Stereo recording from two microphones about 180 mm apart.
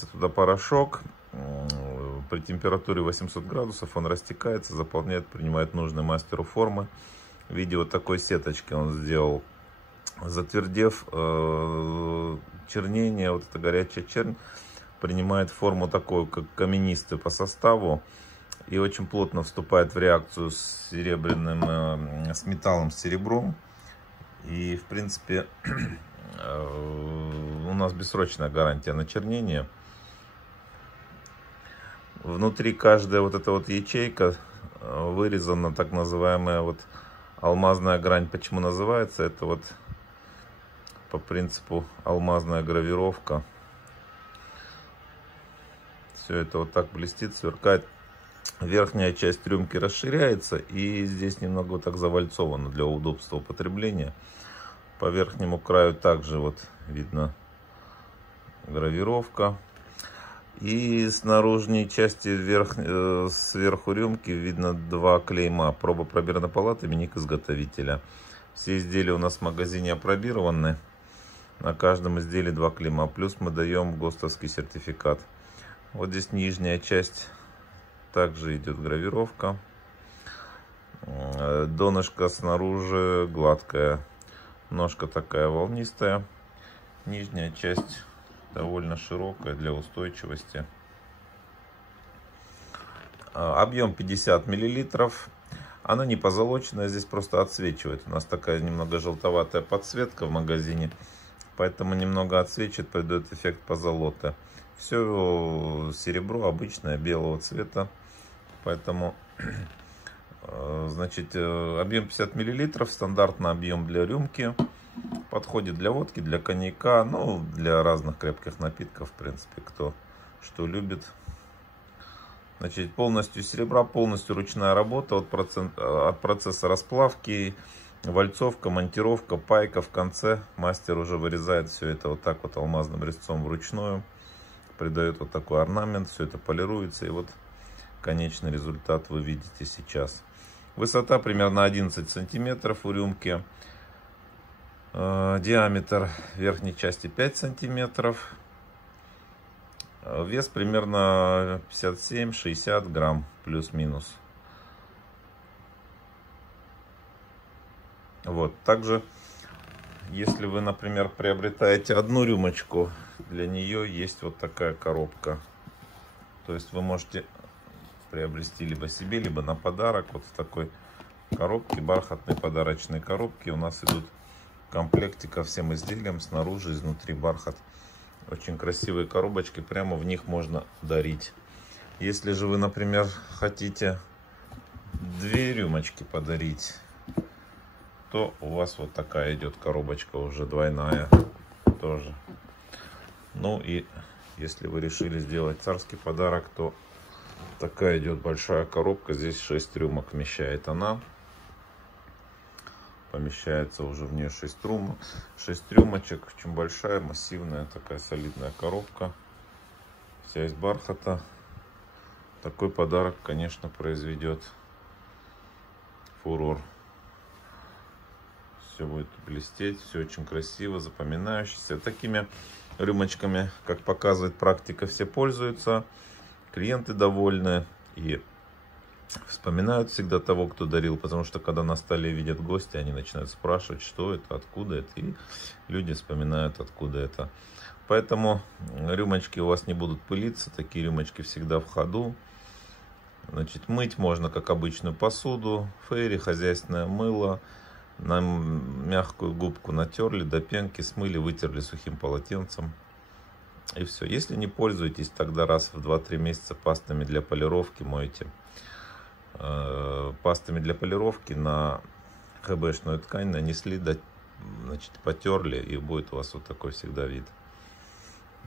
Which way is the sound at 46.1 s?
10° left (ahead or behind).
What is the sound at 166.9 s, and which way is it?
Speech, 20° left (ahead or behind).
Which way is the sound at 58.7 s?
10° left (ahead or behind).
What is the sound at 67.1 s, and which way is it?
Speech, 10° left (ahead or behind).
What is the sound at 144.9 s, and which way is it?
Speech, 10° left (ahead or behind).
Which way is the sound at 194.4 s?
15° left (ahead or behind).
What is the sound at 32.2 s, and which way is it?
Speech, 10° left (ahead or behind).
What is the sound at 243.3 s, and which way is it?
Speech, 5° left (ahead or behind).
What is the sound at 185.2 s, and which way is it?
Speech, 10° left (ahead or behind).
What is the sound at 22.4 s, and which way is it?
Speech, 15° left (ahead or behind).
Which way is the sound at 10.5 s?
10° left (ahead or behind).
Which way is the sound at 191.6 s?
10° left (ahead or behind).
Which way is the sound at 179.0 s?
5° left (ahead or behind).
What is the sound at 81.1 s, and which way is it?
Speech, 15° left (ahead or behind).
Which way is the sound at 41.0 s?
10° left (ahead or behind).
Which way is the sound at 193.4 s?
5° left (ahead or behind).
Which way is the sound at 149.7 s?
10° left (ahead or behind).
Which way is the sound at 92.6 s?
15° left (ahead or behind).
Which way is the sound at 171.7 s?
10° left (ahead or behind).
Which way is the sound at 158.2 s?
10° left (ahead or behind).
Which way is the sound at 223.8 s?
20° left (ahead or behind).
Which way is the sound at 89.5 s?
10° left (ahead or behind).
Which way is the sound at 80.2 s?
10° left (ahead or behind).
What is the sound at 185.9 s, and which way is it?
Speech, 20° left (ahead or behind).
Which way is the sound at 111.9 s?
10° left (ahead or behind).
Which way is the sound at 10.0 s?
10° left (ahead or behind).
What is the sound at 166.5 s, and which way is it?
Speech, 5° left (ahead or behind).